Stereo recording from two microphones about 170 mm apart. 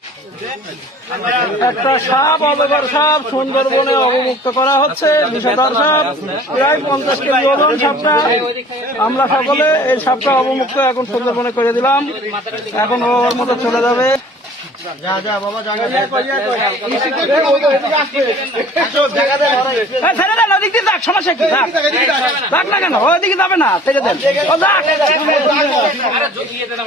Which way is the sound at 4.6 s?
15° left (ahead or behind).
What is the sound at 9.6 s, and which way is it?
A man's voice, 10° left (ahead or behind).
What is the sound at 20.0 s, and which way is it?
Speech, 10° left (ahead or behind).